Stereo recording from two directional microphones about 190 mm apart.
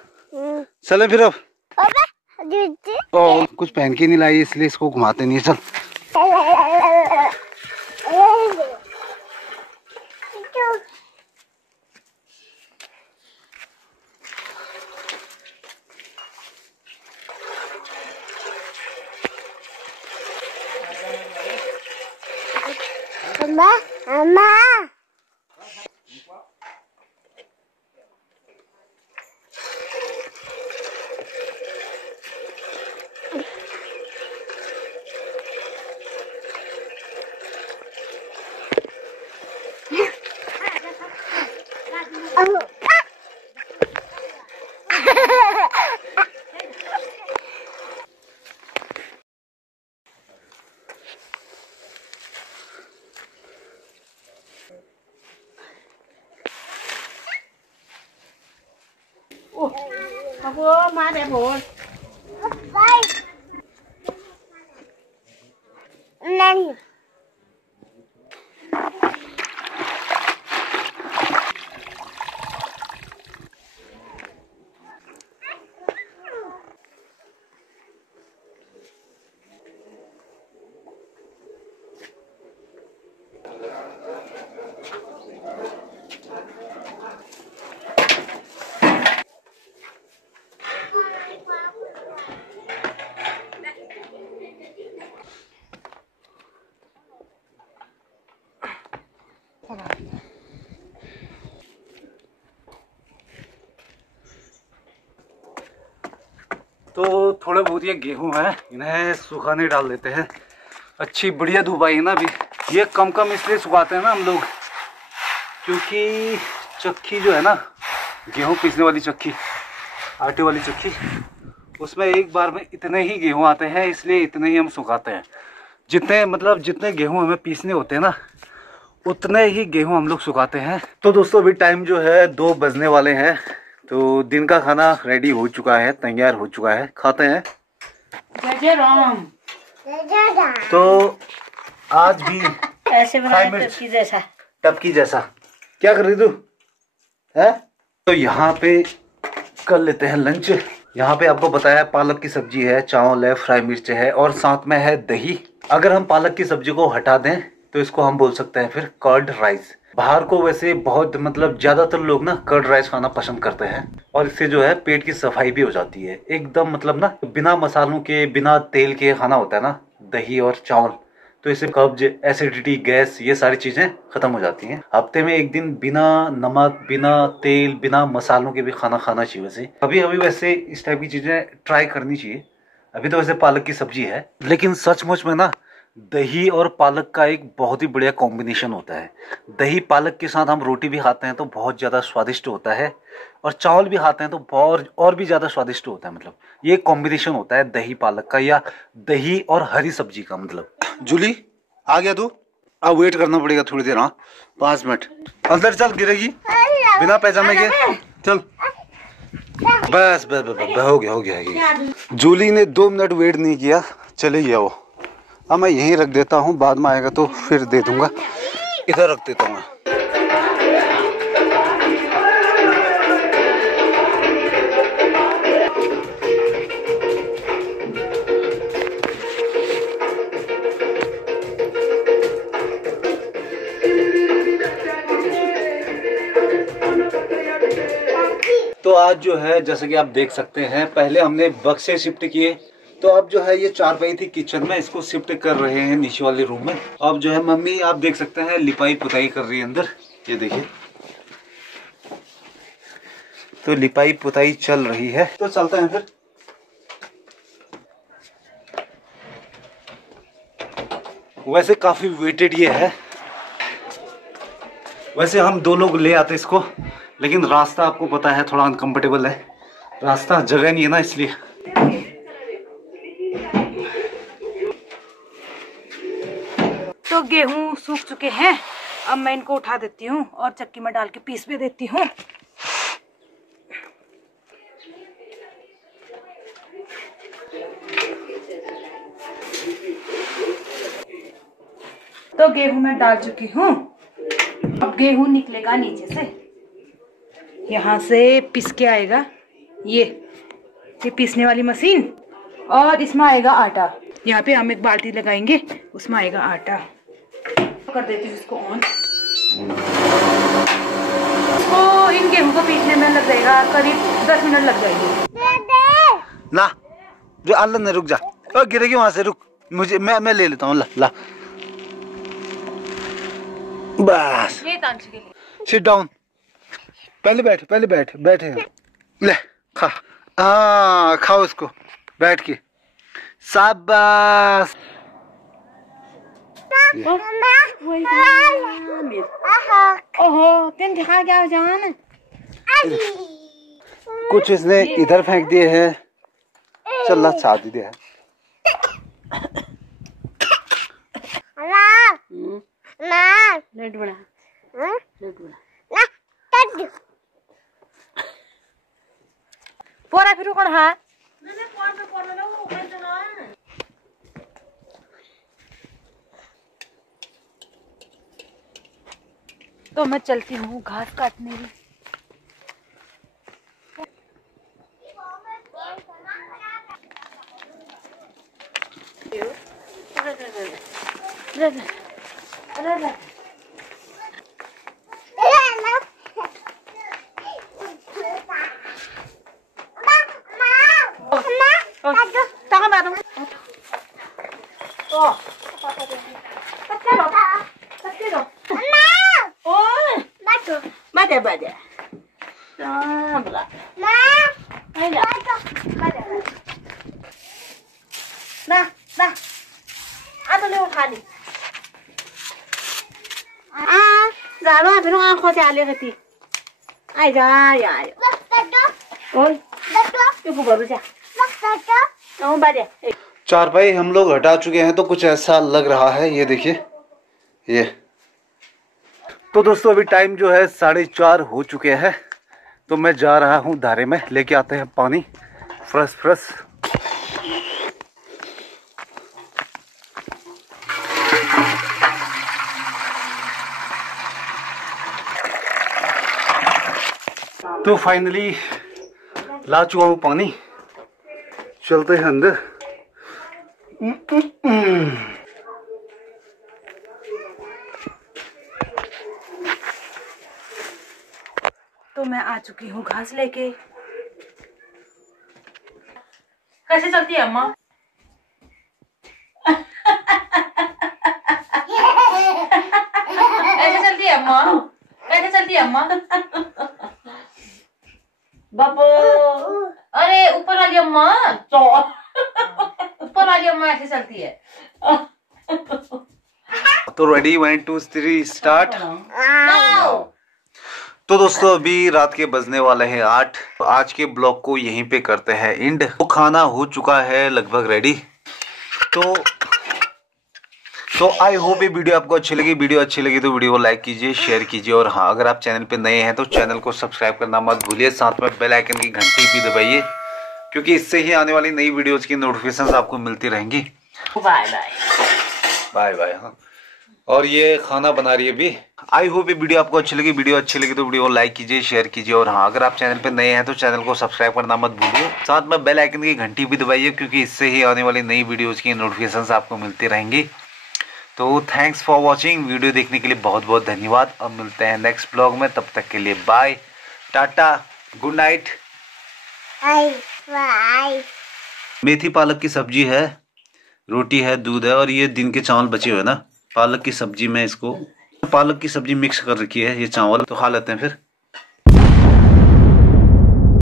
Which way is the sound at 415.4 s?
35° right (ahead or behind).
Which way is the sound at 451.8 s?
15° right (ahead or behind).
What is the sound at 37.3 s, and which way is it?
Music, 45° left (ahead or behind).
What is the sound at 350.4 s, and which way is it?
Cough, 40° right (ahead or behind).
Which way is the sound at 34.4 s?
45° left (ahead or behind).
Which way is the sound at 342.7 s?
Centre (ahead or behind).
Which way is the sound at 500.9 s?
10° left (ahead or behind).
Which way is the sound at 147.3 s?
5° right (ahead or behind).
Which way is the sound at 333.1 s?
10° right (ahead or behind).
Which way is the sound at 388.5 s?
10° left (ahead or behind).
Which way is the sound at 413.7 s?
20° right (ahead or behind).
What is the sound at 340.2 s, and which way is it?
Speech, 45° left (ahead or behind).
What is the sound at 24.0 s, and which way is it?
Babbling, 15° right (ahead or behind).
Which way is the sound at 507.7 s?
Centre (ahead or behind).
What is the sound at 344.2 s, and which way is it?
Speech, 10° left (ahead or behind).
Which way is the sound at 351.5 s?
10° right (ahead or behind).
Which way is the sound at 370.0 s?
5° left (ahead or behind).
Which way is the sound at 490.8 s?
Centre (ahead or behind).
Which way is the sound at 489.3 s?
10° right (ahead or behind).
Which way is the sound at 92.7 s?
70° right (ahead or behind).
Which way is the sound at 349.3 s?
25° right (ahead or behind).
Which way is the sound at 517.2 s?
30° right (ahead or behind).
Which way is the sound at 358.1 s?
25° right (ahead or behind).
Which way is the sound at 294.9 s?
20° left (ahead or behind).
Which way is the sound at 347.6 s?
15° left (ahead or behind).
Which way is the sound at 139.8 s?
45° right (ahead or behind).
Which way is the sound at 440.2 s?
5° left (ahead or behind).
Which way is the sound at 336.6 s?
15° right (ahead or behind).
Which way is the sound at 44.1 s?
40° left (ahead or behind).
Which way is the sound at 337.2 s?
10° right (ahead or behind).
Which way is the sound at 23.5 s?
20° right (ahead or behind).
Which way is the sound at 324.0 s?
10° left (ahead or behind).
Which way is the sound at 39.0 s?
40° left (ahead or behind).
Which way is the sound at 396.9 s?
10° left (ahead or behind).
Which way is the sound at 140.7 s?
10° right (ahead or behind).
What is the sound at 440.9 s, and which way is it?
Toilet flush, 5° right (ahead or behind).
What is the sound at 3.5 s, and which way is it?
Speech, 5° left (ahead or behind).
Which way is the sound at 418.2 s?
30° left (ahead or behind).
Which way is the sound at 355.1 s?
30° right (ahead or behind).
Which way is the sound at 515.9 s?
10° left (ahead or behind).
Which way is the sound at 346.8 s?
5° left (ahead or behind).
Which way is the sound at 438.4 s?
40° left (ahead or behind).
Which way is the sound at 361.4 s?
70° left (ahead or behind).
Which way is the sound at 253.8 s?
15° right (ahead or behind).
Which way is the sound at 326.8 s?
50° right (ahead or behind).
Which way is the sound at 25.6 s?
45° left (ahead or behind).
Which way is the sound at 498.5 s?
15° right (ahead or behind).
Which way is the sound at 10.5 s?
10° left (ahead or behind).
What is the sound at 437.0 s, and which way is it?
Music, 35° left (ahead or behind).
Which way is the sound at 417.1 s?
55° right (ahead or behind).